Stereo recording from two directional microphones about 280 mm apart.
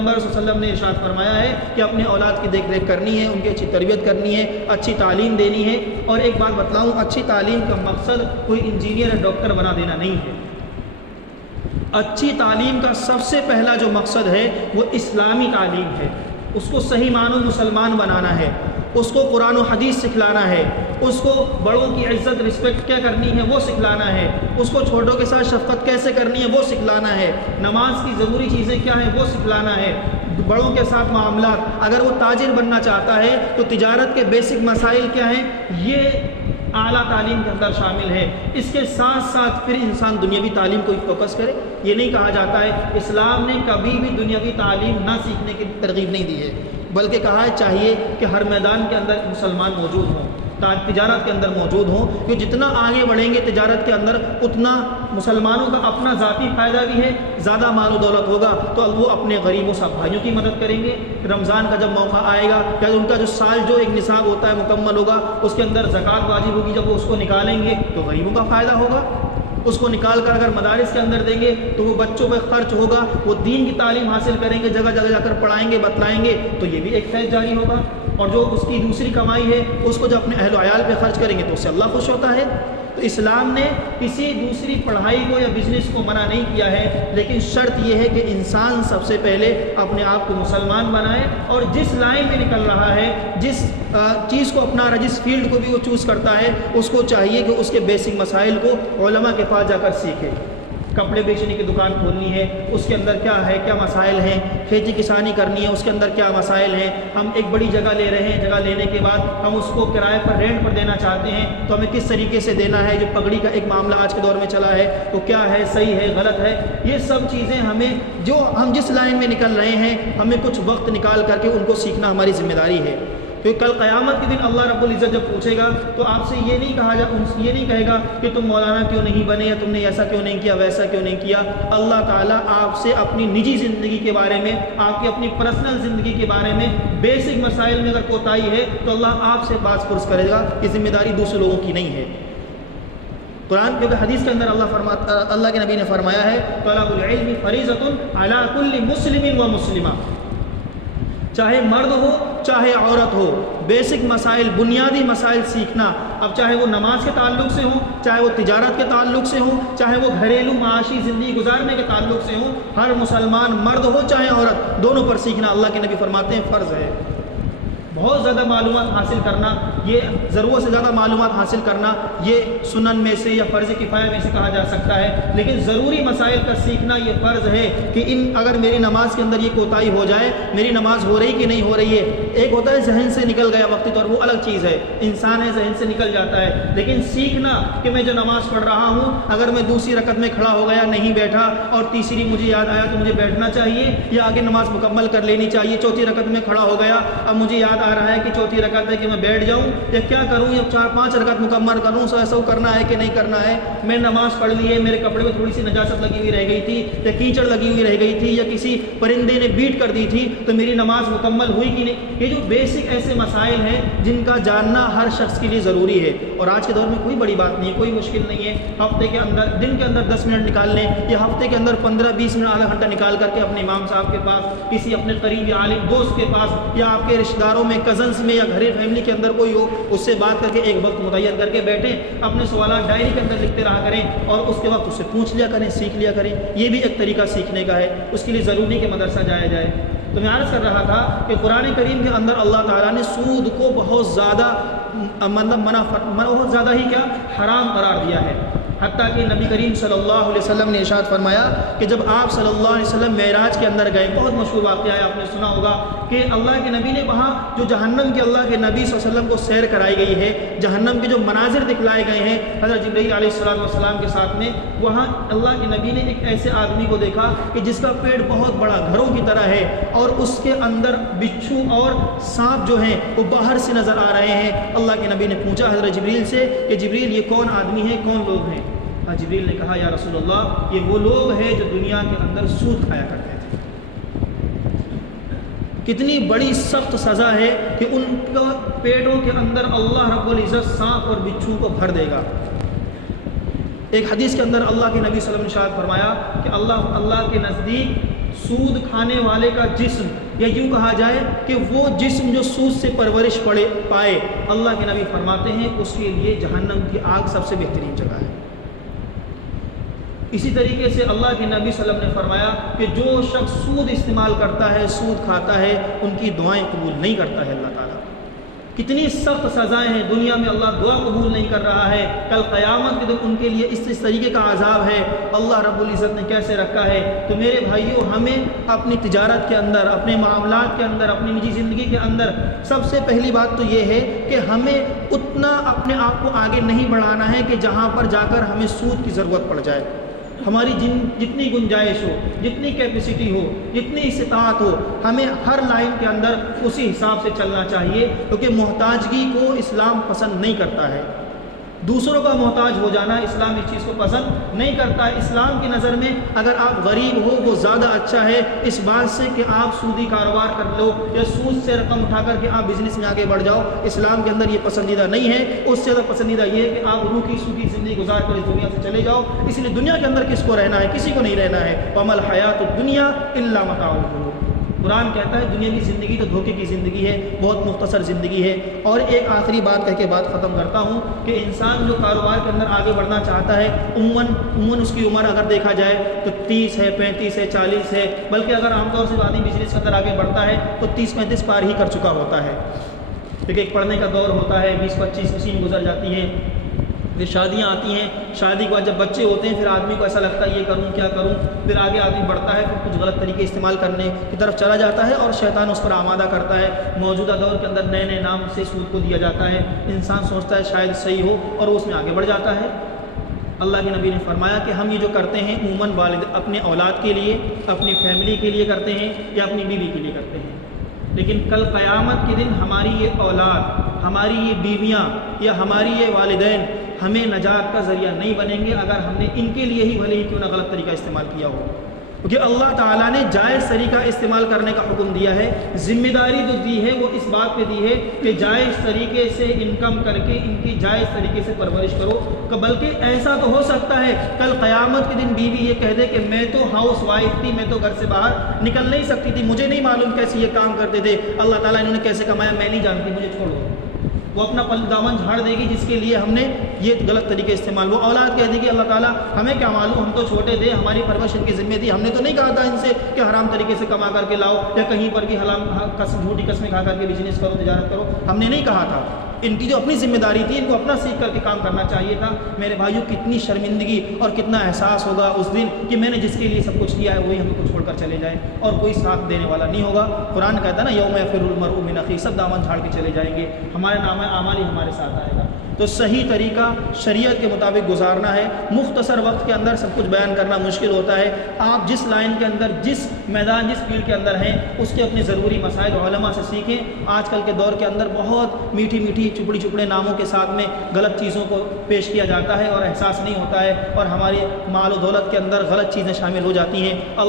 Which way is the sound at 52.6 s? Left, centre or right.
Left.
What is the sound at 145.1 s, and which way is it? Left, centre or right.
A man's voice, left.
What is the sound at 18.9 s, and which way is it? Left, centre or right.
A man's voice, left.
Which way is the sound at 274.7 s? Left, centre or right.
Left.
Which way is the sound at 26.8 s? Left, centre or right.
Left.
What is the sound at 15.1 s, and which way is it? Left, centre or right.
A man's voice, left.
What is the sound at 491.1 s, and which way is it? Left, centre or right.
A man's voice, left.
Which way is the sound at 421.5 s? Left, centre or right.
Left.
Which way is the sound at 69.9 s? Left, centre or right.
Left.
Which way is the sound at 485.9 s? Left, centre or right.
Left.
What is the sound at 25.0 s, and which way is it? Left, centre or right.
A man's voice, left.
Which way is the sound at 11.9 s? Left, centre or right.
Left.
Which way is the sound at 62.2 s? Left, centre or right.
Left.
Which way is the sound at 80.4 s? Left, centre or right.
Left.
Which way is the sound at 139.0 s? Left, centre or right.
Left.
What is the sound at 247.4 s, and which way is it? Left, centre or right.
A man's voice, left.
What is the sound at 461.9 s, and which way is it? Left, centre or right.
A man's voice, left.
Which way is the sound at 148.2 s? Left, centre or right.
Left.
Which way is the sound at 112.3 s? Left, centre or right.
Left.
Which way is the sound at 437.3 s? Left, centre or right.
Left.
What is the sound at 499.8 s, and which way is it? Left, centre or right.
A man's voice, left.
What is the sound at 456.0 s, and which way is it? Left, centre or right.
A man's voice, left.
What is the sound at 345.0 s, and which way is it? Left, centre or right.
A man's voice, left.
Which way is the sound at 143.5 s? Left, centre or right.
Left.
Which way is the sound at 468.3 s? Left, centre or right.
Left.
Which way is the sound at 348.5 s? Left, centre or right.
Left.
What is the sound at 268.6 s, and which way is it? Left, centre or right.
A man's voice, left.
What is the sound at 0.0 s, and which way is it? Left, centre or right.
A man's voice, left.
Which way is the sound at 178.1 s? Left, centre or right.
Left.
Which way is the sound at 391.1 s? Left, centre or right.
Left.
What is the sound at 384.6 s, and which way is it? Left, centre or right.
A man's voice, left.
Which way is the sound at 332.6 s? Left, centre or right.
Left.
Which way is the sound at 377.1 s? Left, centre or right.
Left.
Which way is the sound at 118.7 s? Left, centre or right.
Left.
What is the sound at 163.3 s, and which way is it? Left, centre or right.
A man's voice, left.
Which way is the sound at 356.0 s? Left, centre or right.
Left.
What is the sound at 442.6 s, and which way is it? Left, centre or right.
A man's voice, left.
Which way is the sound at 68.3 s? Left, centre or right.
Left.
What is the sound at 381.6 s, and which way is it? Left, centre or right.
A man's voice, left.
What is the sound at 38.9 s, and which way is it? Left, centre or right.
A man's voice, left.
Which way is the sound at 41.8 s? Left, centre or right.
Left.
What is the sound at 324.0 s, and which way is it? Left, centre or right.
A man's voice, left.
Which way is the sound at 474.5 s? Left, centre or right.
Left.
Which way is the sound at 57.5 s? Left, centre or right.
Left.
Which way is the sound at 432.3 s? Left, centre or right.
Left.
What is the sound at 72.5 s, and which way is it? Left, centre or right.
A man's voice, left.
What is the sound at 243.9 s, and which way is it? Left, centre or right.
A man's voice, left.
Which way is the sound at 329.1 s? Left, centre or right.
Left.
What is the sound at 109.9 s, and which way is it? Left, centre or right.
A man's voice, left.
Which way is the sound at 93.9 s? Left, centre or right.
Left.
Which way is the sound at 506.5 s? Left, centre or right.
Left.